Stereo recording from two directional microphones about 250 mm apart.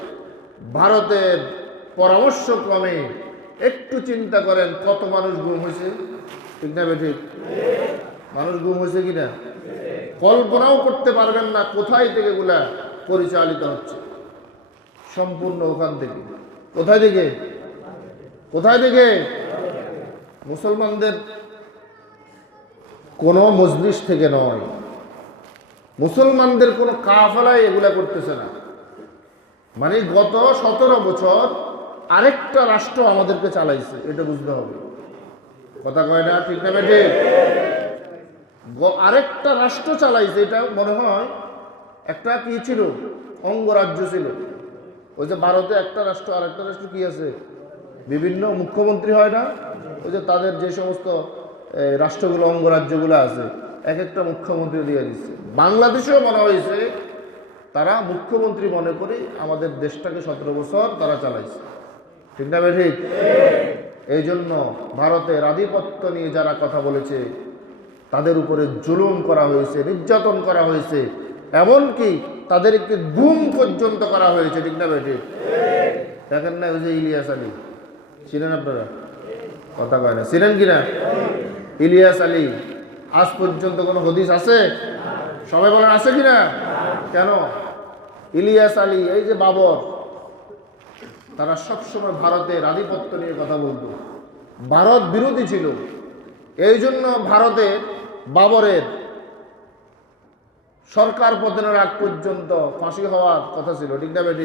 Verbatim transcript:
ভারতের পরামর্শক্রমে একটু চিন্তা করেন কত মানুষ গুম হয়েছে, ঠিক না বেঠিক? মানুষ গুম হয়েছে কিনা কল্পনাও করতে পারবেন না কোথায় থেকে এগুলা পরিচালিত হচ্ছে। সম্পূর্ণ ওখান থেকে। কোথায় থেকে? কোথায় থেকে? মুসলমানদের কোনো মজলিস থেকে নয়, মুসলমানদের কোনো কাফেলায় এগুলা করতেছে না। মানে গত সতেরো বছর আরেকটা রাষ্ট্র আমাদেরকে চালাইছে, এটা বুঝতে হবে। কথা কয় না, ঠিক না বেটে? আরেকটা রাষ্ট্র চালাইছে, এটা মনে হয় একটা কি ছিল, অঙ্গরাজ্য ছিল। ওই যে ভারতে একটা রাষ্ট্র আরেকটা রাষ্ট্র কি আছে, বিভিন্ন মুখ্যমন্ত্রী হয় না? ওই যে তাদের যে সমস্ত রাষ্ট্রগুলো অঙ্গরাজ্যগুলো আছে, এক একটা মুখ্যমন্ত্রী দিয়ে দিচ্ছে। বাংলাদেশেও মনে হয়েছে তারা মুখ্যমন্ত্রী মনে করে আমাদের দেশটাকে সতেরো বছর তারা চালাইছে, ঠিক না ঠিক? এই জন্য ভারতের আধিপত্য নিয়ে যারা কথা বলেছে তাদের উপরে জুলুম করা হয়েছে, নির্যাতন করা হয়েছে, এমনকি তাদেরকে গুম পর্যন্ত করা হয়েছে, ঠিক না বেঠে? দেখেন না ওই যে ইলিয়াস আলী, ছিলেন আপনারা? কথা কয় না, ছিলেন কিনা? ইলিয়াস আলী আজ পর্যন্ত কোনো হদিস আছে? সবাই বলেন আছে কিনা? কেন? ইলিয়াস আলী, এই যে বাবর, তারা সবসময় ভারতের আধিপত্য নিয়ে কথা বলতো, ভারত বিরোধী ছিল। এই জন্য ভারতের বাবরের সরকার পতনের আগ পর্যন্ত ফাঁসি হওয়ার কথা ছিল, ঠিক না বেটি?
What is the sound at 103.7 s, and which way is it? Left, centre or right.
A man's voice, left.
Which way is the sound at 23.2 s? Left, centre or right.
Left.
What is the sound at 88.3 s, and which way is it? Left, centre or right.
A man's voice, left.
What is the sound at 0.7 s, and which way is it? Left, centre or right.
A man's voice, left.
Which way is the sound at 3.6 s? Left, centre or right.
Left.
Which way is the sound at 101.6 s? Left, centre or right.
Left.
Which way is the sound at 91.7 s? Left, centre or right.
Left.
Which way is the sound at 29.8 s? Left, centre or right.
Left.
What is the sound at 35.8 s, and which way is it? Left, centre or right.
A man's voice, left.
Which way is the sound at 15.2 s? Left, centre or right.
Left.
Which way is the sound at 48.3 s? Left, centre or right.
Left.